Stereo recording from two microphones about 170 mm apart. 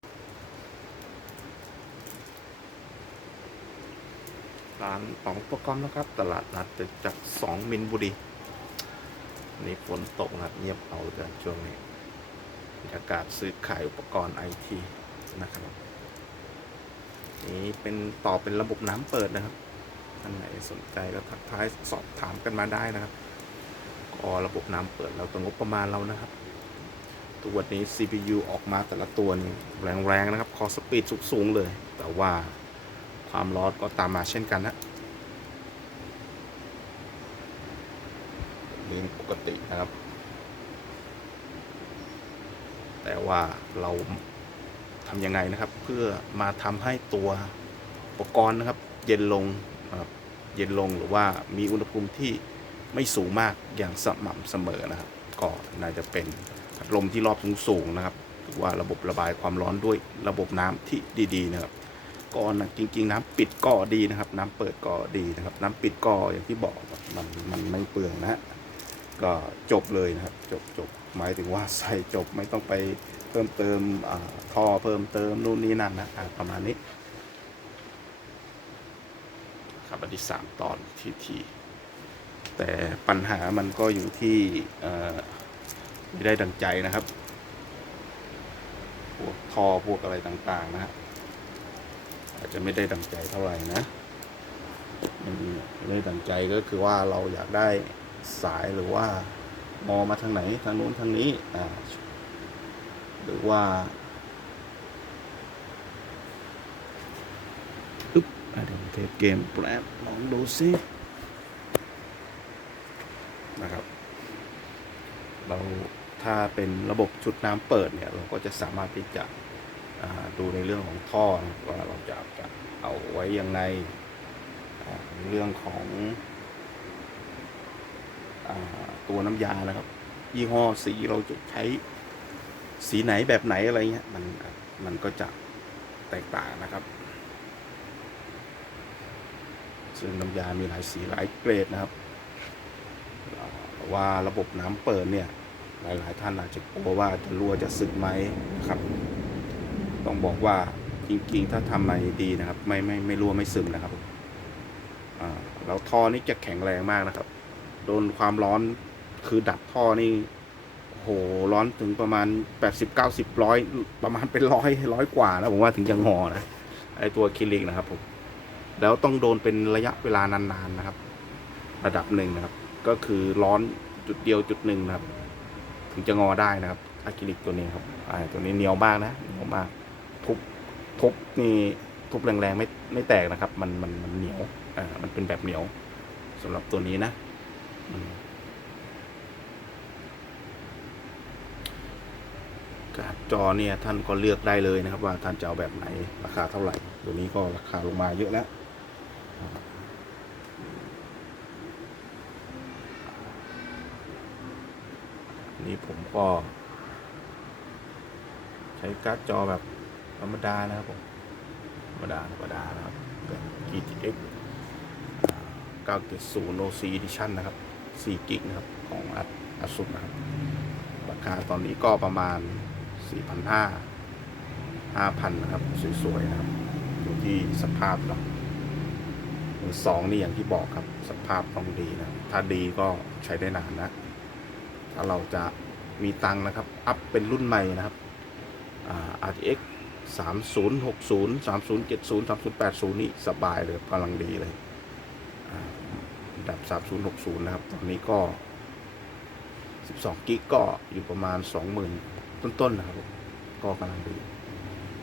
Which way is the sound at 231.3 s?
Centre (ahead or behind).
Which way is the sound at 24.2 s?
20° right (ahead or behind).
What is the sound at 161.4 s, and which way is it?
Speech, 5° right (ahead or behind).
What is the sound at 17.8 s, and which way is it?
Speech, 10° right (ahead or behind).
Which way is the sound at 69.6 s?
15° right (ahead or behind).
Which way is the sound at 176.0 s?
Centre (ahead or behind).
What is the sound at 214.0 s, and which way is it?
Speech, 10° right (ahead or behind).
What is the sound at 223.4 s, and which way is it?
Speech, 5° right (ahead or behind).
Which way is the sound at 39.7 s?
25° right (ahead or behind).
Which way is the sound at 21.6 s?
15° right (ahead or behind).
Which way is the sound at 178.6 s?
5° right (ahead or behind).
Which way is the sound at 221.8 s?
Centre (ahead or behind).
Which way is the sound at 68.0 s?
20° right (ahead or behind).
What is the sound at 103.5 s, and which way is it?
Speech, 25° right (ahead or behind).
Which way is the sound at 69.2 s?
15° right (ahead or behind).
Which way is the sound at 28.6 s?
25° right (ahead or behind).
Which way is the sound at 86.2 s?
5° right (ahead or behind).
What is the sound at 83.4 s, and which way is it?
Speech, 10° right (ahead or behind).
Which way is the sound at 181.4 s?
5° right (ahead or behind).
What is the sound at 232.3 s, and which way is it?
Speech, 5° right (ahead or behind).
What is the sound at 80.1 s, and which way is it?
Speech, centre (ahead or behind).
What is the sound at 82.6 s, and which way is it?
Speech, 5° left (ahead or behind).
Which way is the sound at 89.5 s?
10° right (ahead or behind).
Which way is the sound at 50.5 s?
5° left (ahead or behind).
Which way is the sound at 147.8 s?
5° left (ahead or behind).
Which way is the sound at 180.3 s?
10° left (ahead or behind).